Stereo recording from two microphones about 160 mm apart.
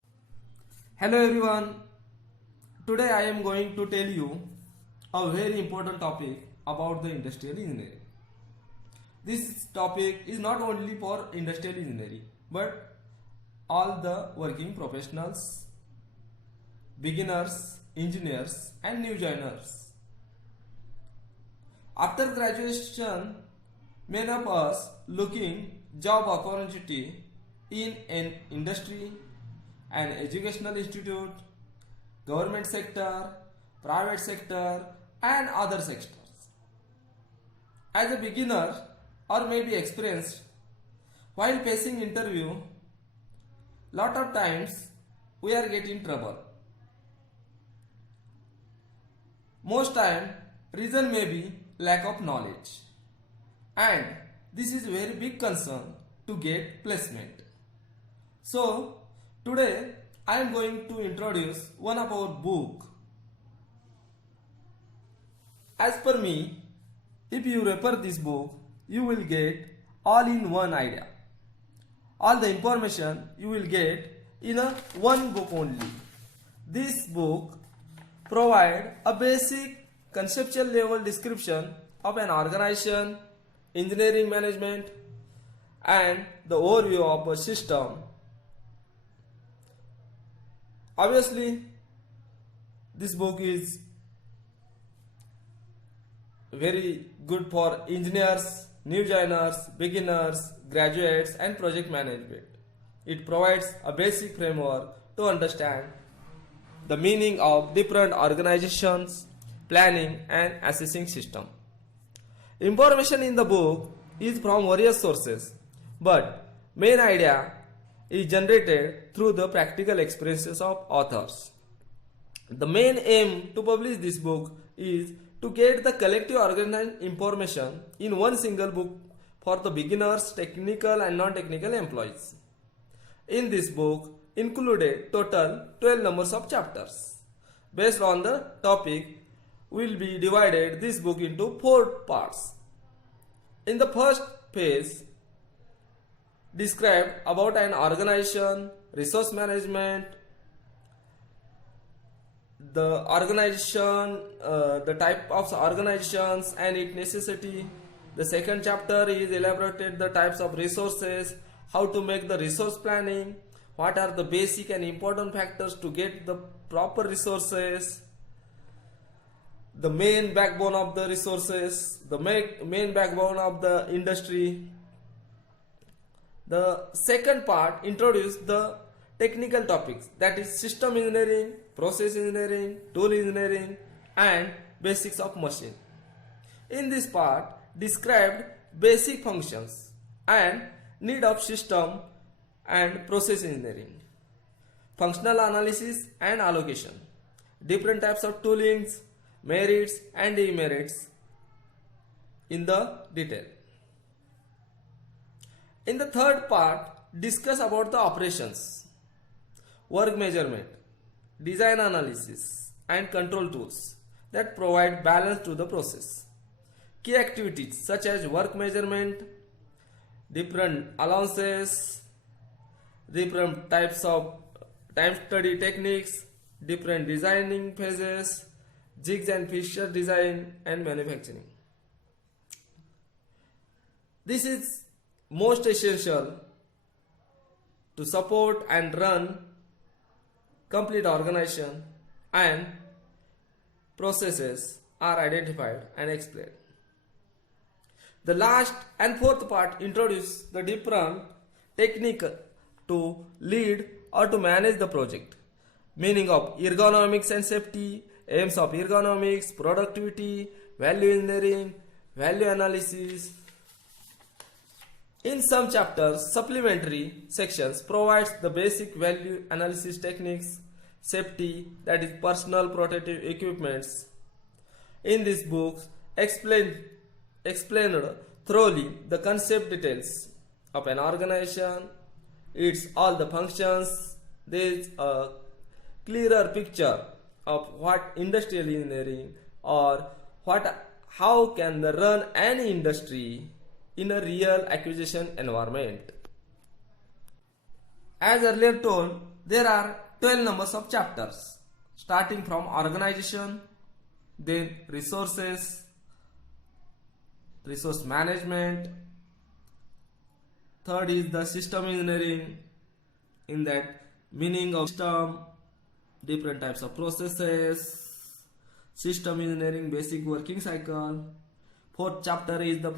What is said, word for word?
Hello everyone, today I am going to tell you a very important topic about the industrial engineering. This topic is not only for industrial engineering but all the working professionals, beginners, engineers and new joiners. After graduation, many of us looking job opportunity in an industry, an educational institute, government sector, private sector and other sectors. As a beginner or maybe experienced, while facing interview, lot of times we are getting trouble. Most time reason may be lack of knowledge, and this is very big concern to get placement. So today I am going to introduce one of our book. As per me, if you refer this book, you will get all in one idea. All the information you will get in a one book only. This book provides a basic conceptual level description of an organization, engineering management and the overview of a system. Obviously, this book is very good for engineers, new joiners, beginners, graduates and project management. It provides a basic framework to understand the meaning of different organizations, planning and assessing system. Information in the book is from various sources, but main idea is generated through the practical experiences of authors. The main aim to publish this book is to get the collective organized information in one single book for the beginners, technical and non-technical employees. In this book included total twelve numbers of chapters. Based on the topic, will be divided this book into four parts. In the first phase, described about an organization, resource management, the organization, uh, the type of organizations and its necessity. The second chapter is elaborated the types of resources, how to make the resource planning, what are the basic and important factors to get the proper resources, the main backbone of the resources, the main, main backbone of the industry. The second part introduced the technical topics, that is system engineering, process engineering, tool engineering and basics of machine. In this part described basic functions and need of system and process engineering, functional analysis and allocation, different types of toolings, merits and demerits in the detail. In the third part, discuss about the operations, work measurement, design analysis and control tools that provide balance to the process. Key activities such as work measurement, different allowances, different types of time study techniques, different designing phases, jigs and fixture design and manufacturing. This is most essential to support and run complete organization, and processes are identified and explained. The last and fourth part introduce the different technique to lead or to manage the project, meaning of ergonomics and safety, aims of ergonomics, productivity, value engineering, value analysis. In some chapters, supplementary sections provides the basic value analysis techniques, safety, that is personal protective equipments. In these books, explain, explained thoroughly the concept details of an organization, its all the functions. There is a clearer picture of what industrial engineering or what how can they run any industry in a real acquisition environment. As earlier told, there are twelve numbers of chapters, starting from organization, then resources, resource management, third is the system engineering, in that meaning of system, different types of processes, system engineering, basic working cycle. Fourth chapter is the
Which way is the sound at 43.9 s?
30° left (ahead or behind).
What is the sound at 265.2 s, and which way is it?
Speech, 40° left (ahead or behind).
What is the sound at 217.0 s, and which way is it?
Speech, 50° left (ahead or behind).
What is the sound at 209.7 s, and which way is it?
A man's voice, 45° left (ahead or behind).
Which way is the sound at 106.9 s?
45° left (ahead or behind).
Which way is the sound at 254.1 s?
50° left (ahead or behind).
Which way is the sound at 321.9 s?
30° left (ahead or behind).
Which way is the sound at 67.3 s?
25° left (ahead or behind).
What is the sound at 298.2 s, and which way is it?
A man's voice, 30° left (ahead or behind).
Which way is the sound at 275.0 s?
40° left (ahead or behind).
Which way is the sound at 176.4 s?
45° left (ahead or behind).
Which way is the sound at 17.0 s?
35° left (ahead or behind).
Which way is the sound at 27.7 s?
30° left (ahead or behind).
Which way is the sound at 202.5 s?
45° left (ahead or behind).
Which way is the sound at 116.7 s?
45° left (ahead or behind).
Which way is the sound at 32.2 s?
30° left (ahead or behind).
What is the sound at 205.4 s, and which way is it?
Speech, 50° left (ahead or behind).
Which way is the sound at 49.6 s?
30° left (ahead or behind).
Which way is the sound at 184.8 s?
45° left (ahead or behind).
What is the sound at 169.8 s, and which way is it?
Speech, 40° left (ahead or behind).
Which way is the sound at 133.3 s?
40° left (ahead or behind).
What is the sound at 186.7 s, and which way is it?
A woman's voice, 50° left (ahead or behind).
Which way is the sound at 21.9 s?
30° left (ahead or behind).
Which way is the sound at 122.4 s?
45° left (ahead or behind).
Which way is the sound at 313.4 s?
35° left (ahead or behind).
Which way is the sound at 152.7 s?
40° left (ahead or behind).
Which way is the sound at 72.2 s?
20° left (ahead or behind).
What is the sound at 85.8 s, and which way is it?
A man's voice, 35° left (ahead or behind).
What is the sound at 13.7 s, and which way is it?
A man's voice, 30° left (ahead or behind).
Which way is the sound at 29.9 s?
30° left (ahead or behind).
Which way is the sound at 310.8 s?
25° left (ahead or behind).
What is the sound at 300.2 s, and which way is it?
A man's voice, 20° left (ahead or behind).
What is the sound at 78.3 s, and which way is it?
A man's voice, 20° left (ahead or behind).